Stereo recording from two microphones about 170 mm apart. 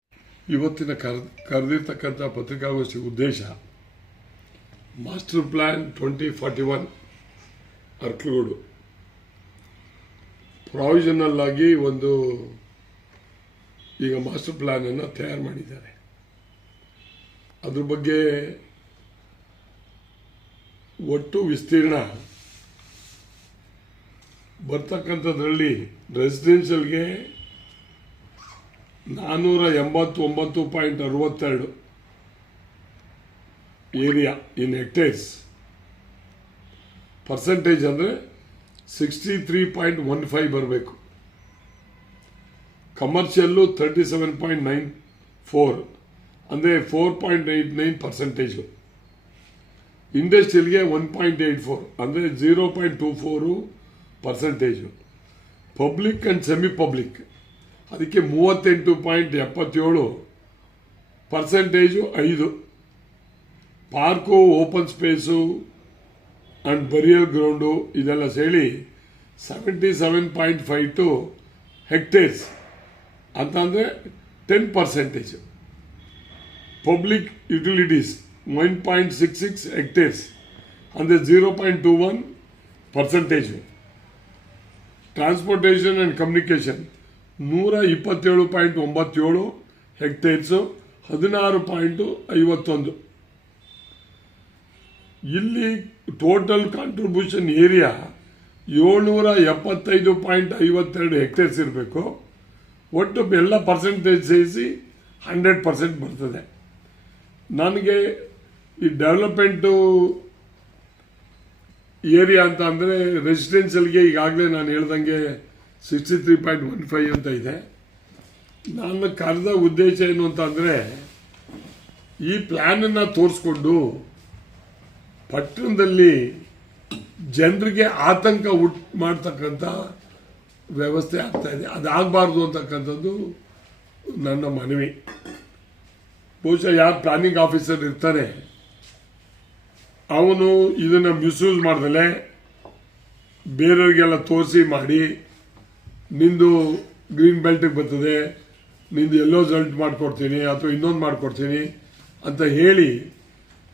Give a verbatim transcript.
ಇವತ್ತಿನ ಕರ್ ಕರೆದಿರ್ತಕ್ಕಂಥ ಪತ್ರಿಕಾಗೋಷ್ಠಿ ಉದ್ದೇಶ master plan twenty forty one Arkalgud provisional ಆಗಿ ಒಂದು ಈಗ ಮಾಸ್ಟರ್ ಪ್ಲಾನ್ ಅನ್ನು ತಯಾರು ಮಾಡಿದ್ದಾರೆ. ಅದ್ರ ಬಗ್ಗೆ ಒಟ್ಟು ವಿಸ್ತೀರ್ಣ ಬರ್ತಕ್ಕಂಥದ್ರಲ್ಲಿ ರೆಸಿಡೆನ್ಷಿಯಲ್ಗೆ ನಾನ್ನೂರ ಎಂಬತ್ತೊಂಬತ್ತು ಪಾಯಿಂಟ್ ಅರವತ್ತೆರಡು ಏರಿಯಾ ಇನ್ ಹೆಕ್ಟೇರ್ಸ್, ಪರ್ಸೆಂಟೇಜ್ ಅಂದರೆ sixty three point one five ಬರಬೇಕು. Commercial thirty seven point nine four ಅಂದರೆ four point eight nine percentage. ಇಂಡಸ್ಟ್ರಿಯಲ್ಗೆ one point eight four ಅಂದರೆ zero point two four percentage. Public and semi public ಅದಕ್ಕೆ ಮೂವತ್ತೆಂಟು point ಎಪ್ಪತ್ತೇಳು percentage ಐದು. Park, open space and burial ground ಇದೆಲ್ಲ ಸೇರಿ seventy seven point five to hectares ಅಂತಂದರೆ ten percentage. Public utilities one point six six hectares ಅಂದರೆ zero point two one percentage. Transportation and communication ನೂರ ಇಪ್ಪತ್ತೇಳು point ಒಂಬತ್ತೇಳು ಹೆಕ್ಟೇರ್ಸು ಹದಿನಾರು point ಐವತ್ತೊಂದು. ಇಲ್ಲಿ total contribution area ಏಳ್ನೂರ ಎಪ್ಪತ್ತೈದು ಪಾಯಿಂಟ್ ಐವತ್ತೆರಡು ಹೆಕ್ಟೇರ್ಸ್ ಇರಬೇಕು. ಒಟ್ಟು ಎಲ್ಲ ಪರ್ಸೆಂಟೇಜ್ ಸೇರಿಸಿ ಹಂಡ್ರೆಡ್ ಪರ್ಸೆಂಟ್ ಬರ್ತದೆ. ನನಗೆ ಈ ಡೆವಲಪ್ಮೆಂಟು ಏರಿಯಾ ಅಂತ ಅಂದರೆ ರೆಸಿಡೆನ್ಷಿಯಲ್ಗೆ ಈಗಾಗಲೇ ನಾನು ಹೇಳ್ದಂಗೆ sixty three point one five ಅಂತ ಇದೆ. ನನ್ನ ಕರೆದ ಉದ್ದೇಶ ಏನು ಅಂತ ಅಂದರೆ ಈ ಪ್ಲ್ಯಾನನ್ನು ತೋರಿಸ್ಕೊಂಡು ಪಟ್ಟಣದಲ್ಲಿ ಜನರಿಗೆ ಆತಂಕ ಉಂಟು ಮಾಡ್ತಕ್ಕಂಥ ವ್ಯವಸ್ಥೆ ಆಗ್ತಾಯಿದೆ. ಅದಾಗಬಾರ್ದು ಅಂತಕ್ಕಂಥದ್ದು ನನ್ನ ಮನವಿ. ಬಹುಶಃ ಯಾರು ಪ್ಲಾನಿಂಗ್ ಆಫೀಸರ್ ಇರ್ತಾನೆ ಅವನು ಇದನ್ನು ಮಿಸ್ಯೂಸ್ ಮಾಡ್ದಲೆ ಬೇರೆಯವರಿಗೆಲ್ಲ ತೋರಿಸಿ ಮಾಡಿ ನಿಂದು ಗ್ರೀನ್ ಬೆಲ್ಟಿಗೆ ಬರ್ತದೆ, ನಿಂದು ಎಲ್ಲೋ ರಿಸಲ್ಟ್ ಮಾಡಿಕೊಡ್ತೀನಿ ಅಥವಾ ಇನ್ನೊಂದು ಮಾಡಿಕೊಡ್ತೀನಿ ಅಂತ ಹೇಳಿ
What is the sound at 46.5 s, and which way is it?
A man's voice, 10° left (ahead or behind).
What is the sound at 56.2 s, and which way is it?
A man's voice, 15° left (ahead or behind).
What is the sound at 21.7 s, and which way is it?
A man's voice, 10° left (ahead or behind).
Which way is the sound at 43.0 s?
10° left (ahead or behind).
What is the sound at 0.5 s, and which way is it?
Speech, 5° left (ahead or behind).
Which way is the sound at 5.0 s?
10° left (ahead or behind).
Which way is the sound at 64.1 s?
10° left (ahead or behind).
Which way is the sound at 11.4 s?
5° left (ahead or behind).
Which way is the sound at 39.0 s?
10° left (ahead or behind).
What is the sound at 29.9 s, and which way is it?
Speech, 15° left (ahead or behind).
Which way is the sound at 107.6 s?
10° left (ahead or behind).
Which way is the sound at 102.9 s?
10° left (ahead or behind).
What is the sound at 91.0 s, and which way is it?
Speech, 10° left (ahead or behind).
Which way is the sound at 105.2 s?
10° left (ahead or behind).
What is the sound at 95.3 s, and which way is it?
Speech, 10° left (ahead or behind).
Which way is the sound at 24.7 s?
15° left (ahead or behind).